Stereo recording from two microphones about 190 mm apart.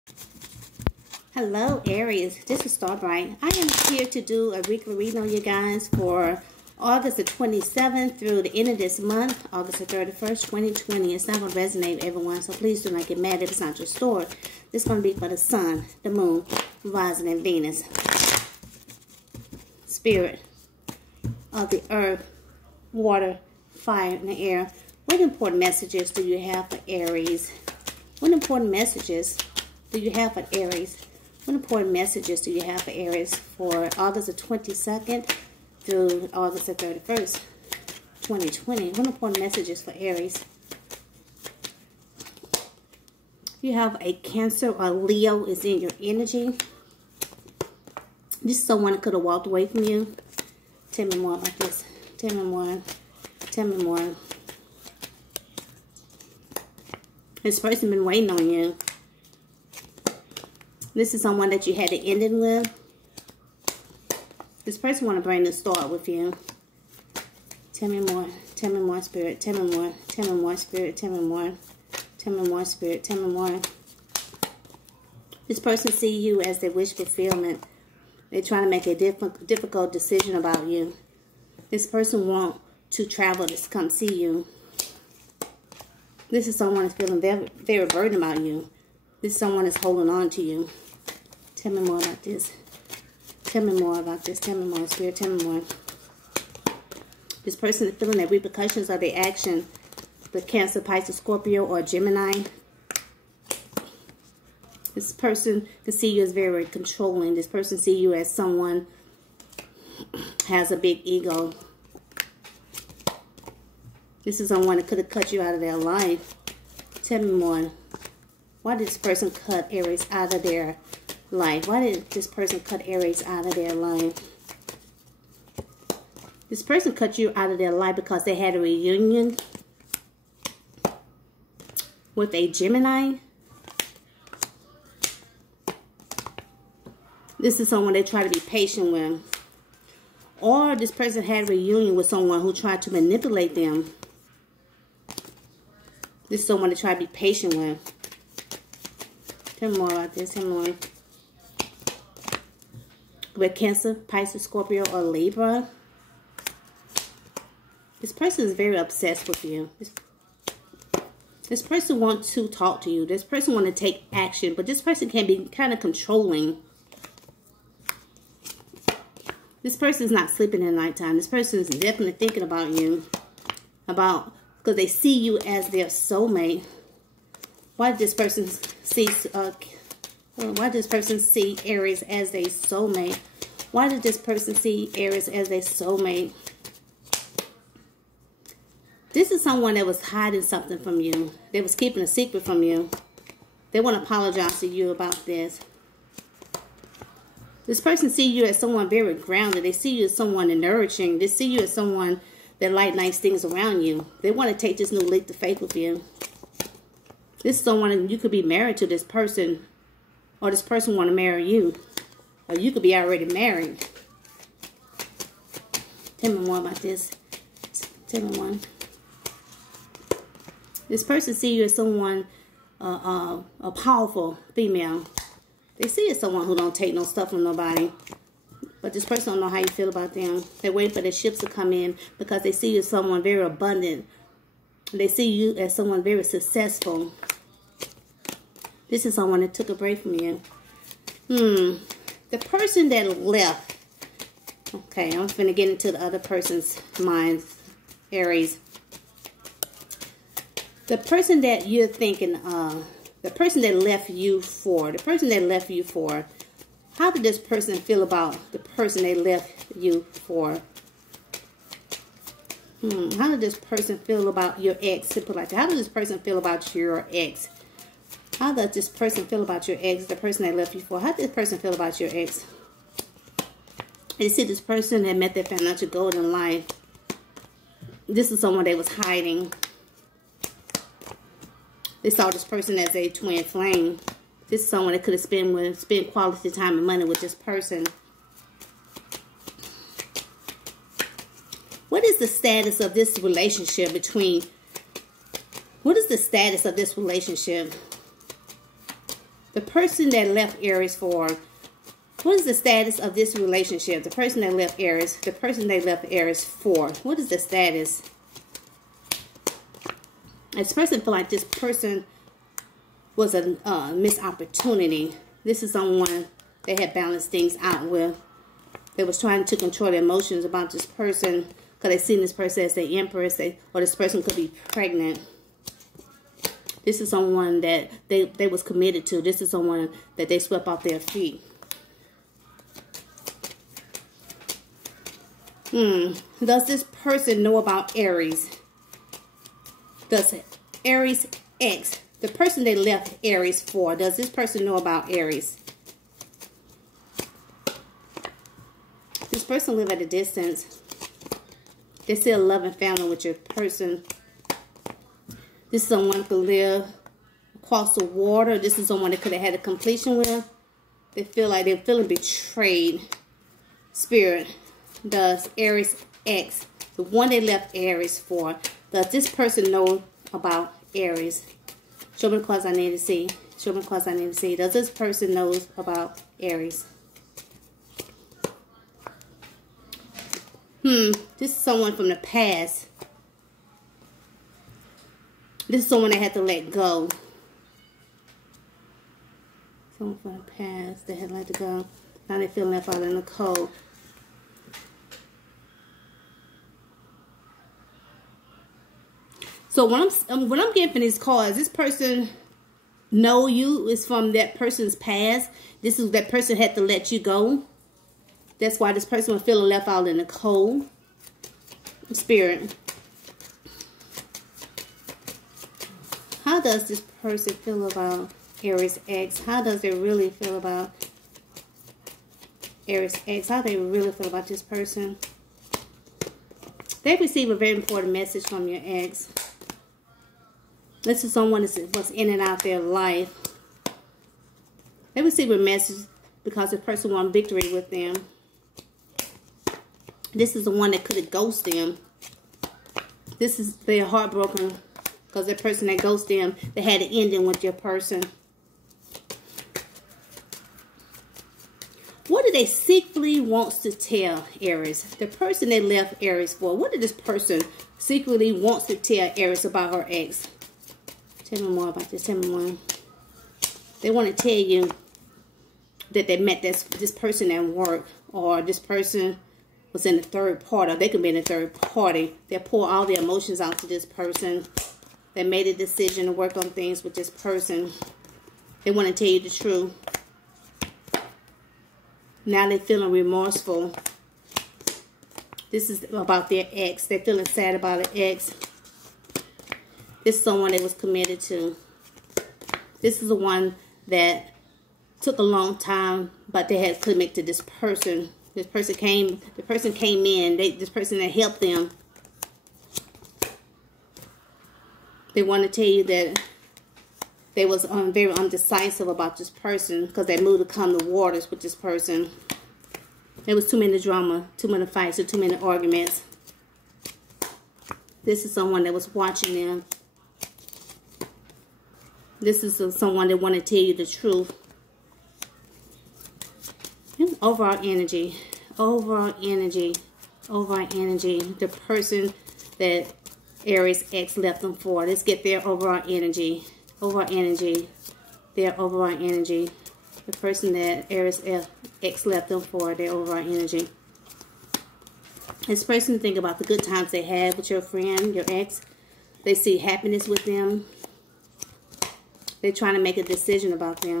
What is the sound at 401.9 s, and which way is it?
A woman's voice, 5° right (ahead or behind).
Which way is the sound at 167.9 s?
40° left (ahead or behind).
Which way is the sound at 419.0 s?
Centre (ahead or behind).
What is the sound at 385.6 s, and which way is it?
Speech, 5° right (ahead or behind).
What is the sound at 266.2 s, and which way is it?
Speech, 5° right (ahead or behind).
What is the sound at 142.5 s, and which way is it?
Speech, 5° right (ahead or behind).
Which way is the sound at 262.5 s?
20° left (ahead or behind).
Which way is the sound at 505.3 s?
5° right (ahead or behind).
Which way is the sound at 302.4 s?
Centre (ahead or behind).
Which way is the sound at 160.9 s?
Centre (ahead or behind).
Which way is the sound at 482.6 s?
5° right (ahead or behind).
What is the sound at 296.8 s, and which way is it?
Speech, 5° right (ahead or behind).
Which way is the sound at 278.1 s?
5° right (ahead or behind).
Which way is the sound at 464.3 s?
Centre (ahead or behind).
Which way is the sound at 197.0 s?
10° left (ahead or behind).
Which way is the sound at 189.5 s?
10° right (ahead or behind).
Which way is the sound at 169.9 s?
5° right (ahead or behind).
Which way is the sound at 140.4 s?
5° right (ahead or behind).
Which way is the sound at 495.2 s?
5° right (ahead or behind).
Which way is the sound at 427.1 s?
5° right (ahead or behind).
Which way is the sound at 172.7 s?
20° left (ahead or behind).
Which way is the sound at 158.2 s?
5° right (ahead or behind).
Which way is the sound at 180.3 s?
20° left (ahead or behind).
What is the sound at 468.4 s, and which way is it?
Speech, 5° right (ahead or behind).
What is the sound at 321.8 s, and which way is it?
A woman's voice, 5° right (ahead or behind).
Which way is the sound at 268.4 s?
5° right (ahead or behind).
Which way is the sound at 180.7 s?
5° right (ahead or behind).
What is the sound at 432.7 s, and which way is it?
Speech, centre (ahead or behind).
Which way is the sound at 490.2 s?
Centre (ahead or behind).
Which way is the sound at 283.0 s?
Centre (ahead or behind).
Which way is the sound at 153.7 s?
25° right (ahead or behind).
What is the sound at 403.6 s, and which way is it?
A woman's voice, 5° right (ahead or behind).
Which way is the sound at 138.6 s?
5° right (ahead or behind).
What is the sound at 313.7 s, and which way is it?
A woman's voice, centre (ahead or behind).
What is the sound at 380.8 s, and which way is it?
Speech, 5° right (ahead or behind).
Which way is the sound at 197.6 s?
5° right (ahead or behind).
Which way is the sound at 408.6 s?
Centre (ahead or behind).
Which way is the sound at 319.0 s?
5° right (ahead or behind).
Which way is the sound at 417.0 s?
5° right (ahead or behind).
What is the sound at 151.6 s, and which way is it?
Shuffling cards, 20° left (ahead or behind).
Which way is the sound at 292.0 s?
Centre (ahead or behind).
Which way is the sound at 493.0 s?
10° right (ahead or behind).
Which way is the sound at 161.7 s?
5° right (ahead or behind).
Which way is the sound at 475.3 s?
5° right (ahead or behind).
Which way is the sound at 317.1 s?
Centre (ahead or behind).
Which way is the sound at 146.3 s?
5° right (ahead or behind).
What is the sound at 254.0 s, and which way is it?
Speech, 5° right (ahead or behind).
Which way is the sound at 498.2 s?
5° right (ahead or behind).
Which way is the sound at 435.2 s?
5° right (ahead or behind).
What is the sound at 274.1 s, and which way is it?
Speech, 5° right (ahead or behind).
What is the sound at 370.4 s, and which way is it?
A woman's voice, 5° right (ahead or behind).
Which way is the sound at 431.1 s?
Centre (ahead or behind).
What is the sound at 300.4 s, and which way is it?
A woman's voice, 5° right (ahead or behind).